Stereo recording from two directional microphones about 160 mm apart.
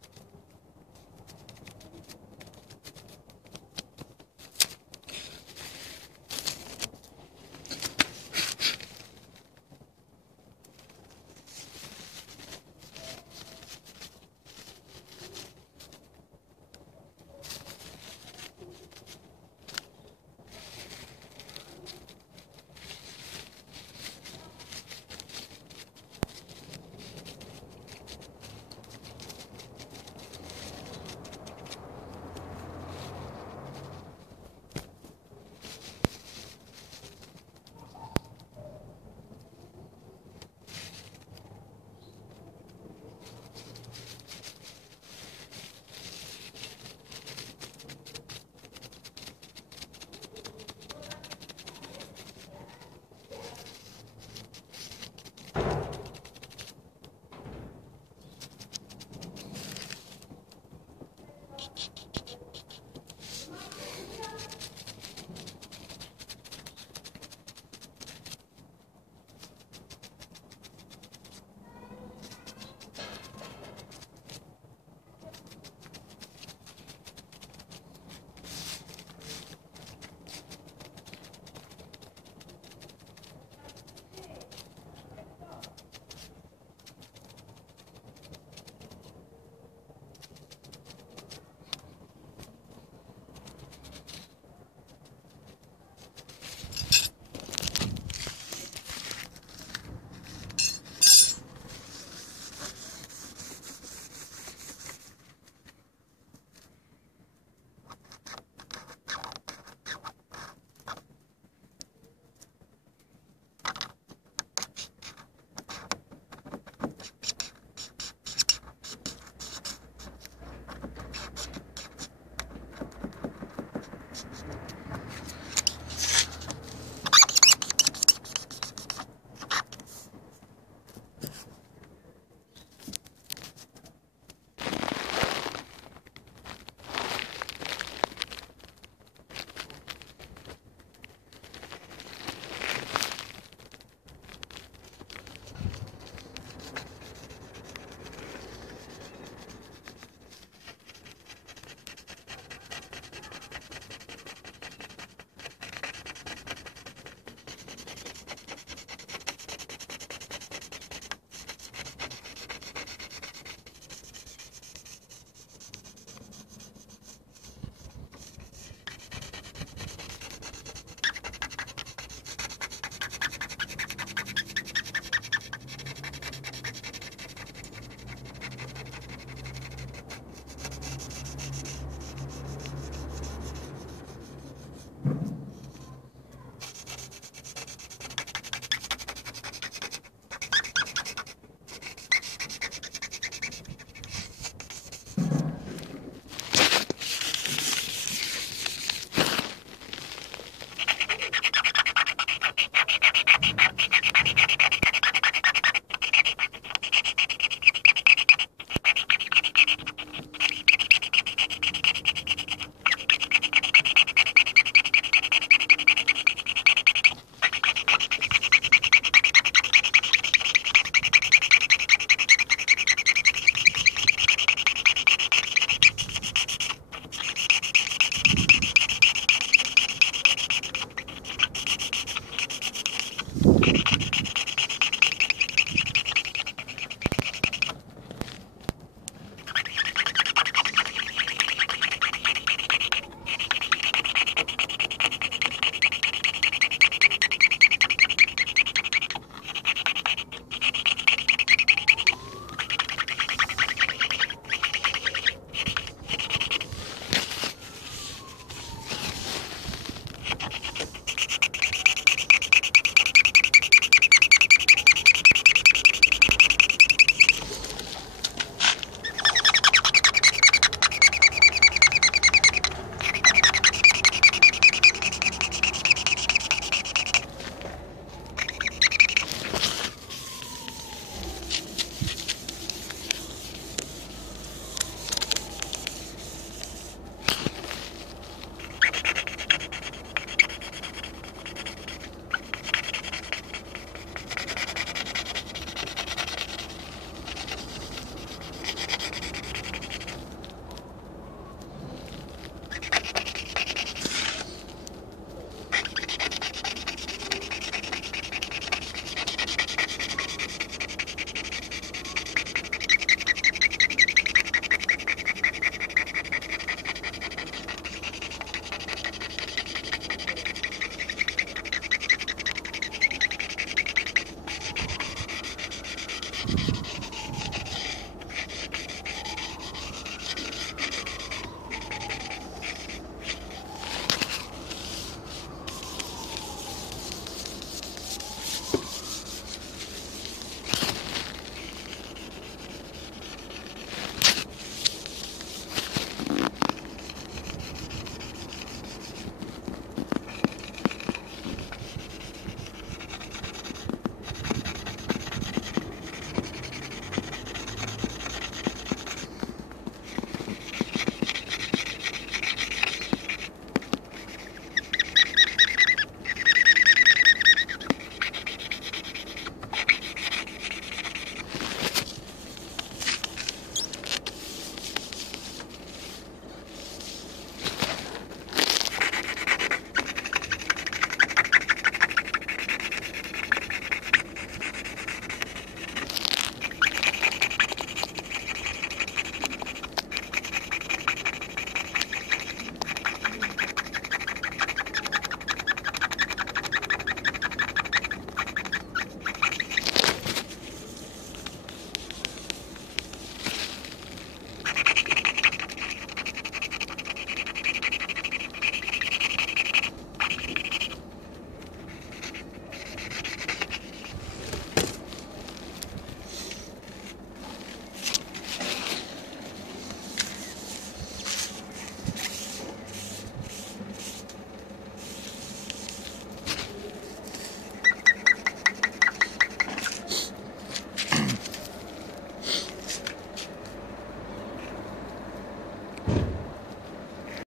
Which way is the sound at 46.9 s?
15° right (ahead or behind).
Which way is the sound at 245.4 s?
15° right (ahead or behind).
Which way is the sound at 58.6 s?
20° right (ahead or behind).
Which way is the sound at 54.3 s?
25° right (ahead or behind).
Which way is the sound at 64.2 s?
15° right (ahead or behind).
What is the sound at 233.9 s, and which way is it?
Rub, 10° right (ahead or behind).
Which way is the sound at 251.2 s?
15° right (ahead or behind).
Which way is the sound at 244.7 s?
15° right (ahead or behind).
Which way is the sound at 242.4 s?
15° right (ahead or behind).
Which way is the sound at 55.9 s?
10° right (ahead or behind).